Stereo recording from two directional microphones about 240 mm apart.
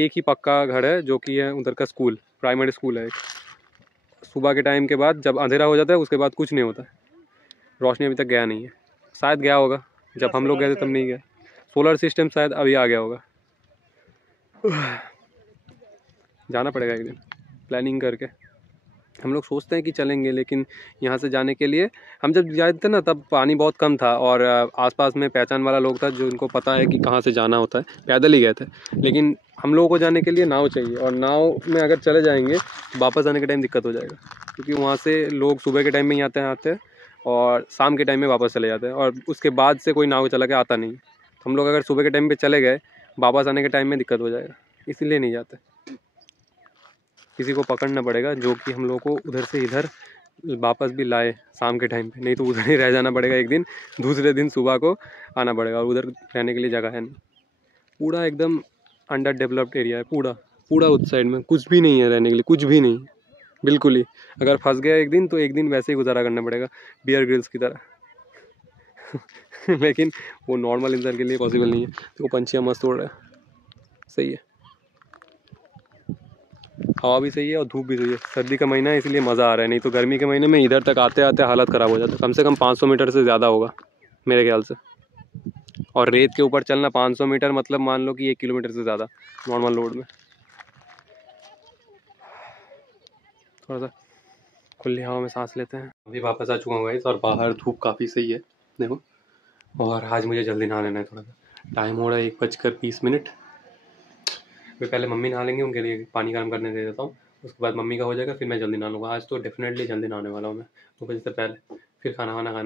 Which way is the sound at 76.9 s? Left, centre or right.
Centre.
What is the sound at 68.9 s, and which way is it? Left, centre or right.
Speech, centre.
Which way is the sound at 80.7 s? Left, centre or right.
Right.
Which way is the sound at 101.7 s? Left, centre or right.
Right.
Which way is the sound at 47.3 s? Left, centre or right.
Centre.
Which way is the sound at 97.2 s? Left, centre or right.
Left.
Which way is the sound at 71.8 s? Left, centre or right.
Centre.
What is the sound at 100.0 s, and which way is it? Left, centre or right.
Speech, centre.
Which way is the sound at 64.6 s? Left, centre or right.
Centre.